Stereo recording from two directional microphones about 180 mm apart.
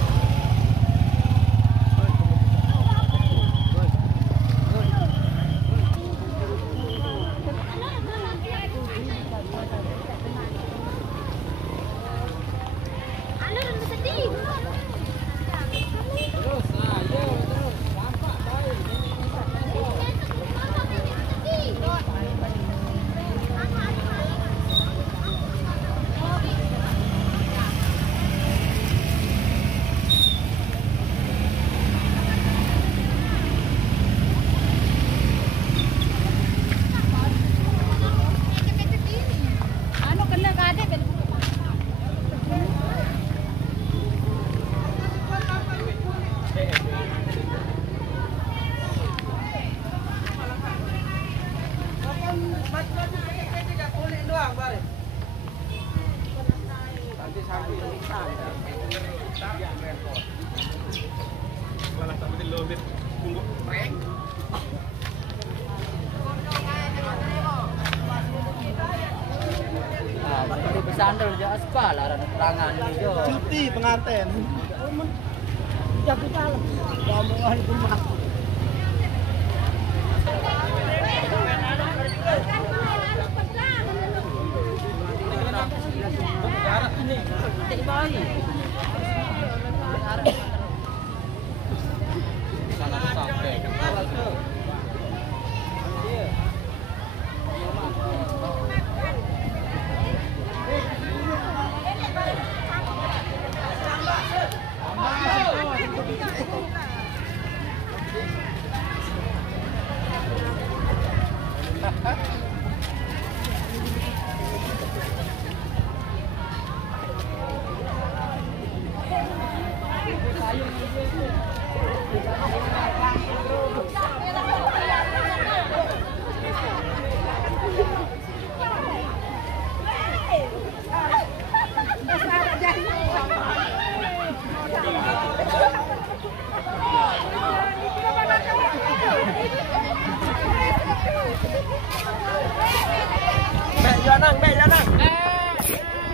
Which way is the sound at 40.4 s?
55° left (ahead or behind).